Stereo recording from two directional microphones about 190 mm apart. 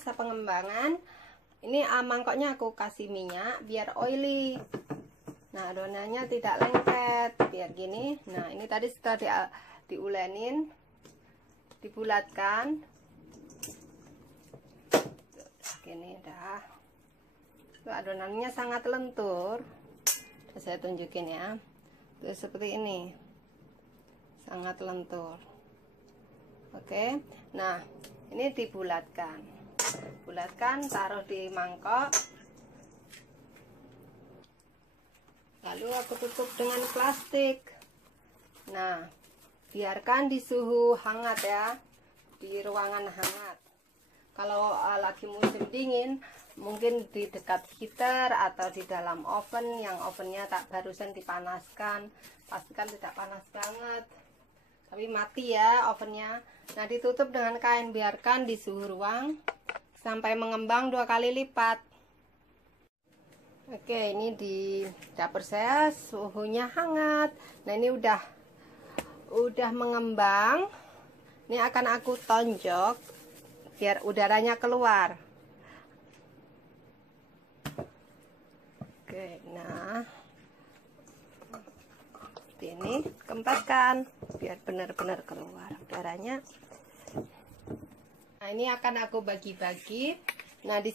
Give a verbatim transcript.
Masa pengembangan. Ini uh, mangkoknya aku kasih minyak biar oily. Nah, adonannya tidak lengket, biar gini. Nah, ini tadi setelah di, uh, diulenin, dibulatkan. Gini dah. Tuh, adonannya sangat lentur. Saya tunjukin ya. Tuh, seperti ini. Sangat lentur. Oke. Nah, ini dibulatkan. Bulatkan, taruh di mangkok, lalu aku tutup dengan plastik. Nah, biarkan di suhu hangat ya, di ruangan hangat. Kalau uh, lagi musim dingin, mungkin di dekat heater atau di dalam oven yang ovennya tak barusan dipanaskan. Pastikan tidak panas banget, tapi mati ya ovennya. Nah, ditutup dengan kain, biarkan di suhu ruang sampai mengembang dua kali lipat. Oke, ini di dapur saya suhunya hangat. Nah, ini udah udah mengembang. Ini akan aku tonjok biar udaranya keluar. Oke, nah seperti ini, kempeskan biar benar-benar keluar udaranya. Nah, ini akan aku bagi-bagi. Nah, di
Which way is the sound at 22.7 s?
25° right (ahead or behind).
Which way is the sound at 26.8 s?
25° right (ahead or behind).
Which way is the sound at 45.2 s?
30° right (ahead or behind).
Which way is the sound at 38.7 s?
15° right (ahead or behind).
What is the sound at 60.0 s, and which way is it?
A woman's voice, 5° right (ahead or behind).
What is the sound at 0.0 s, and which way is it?
Speech, 30° right (ahead or behind).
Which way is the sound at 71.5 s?
20° right (ahead or behind).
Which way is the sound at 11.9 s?
10° right (ahead or behind).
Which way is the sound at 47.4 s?
5° left (ahead or behind).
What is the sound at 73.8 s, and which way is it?
Speech, 15° right (ahead or behind).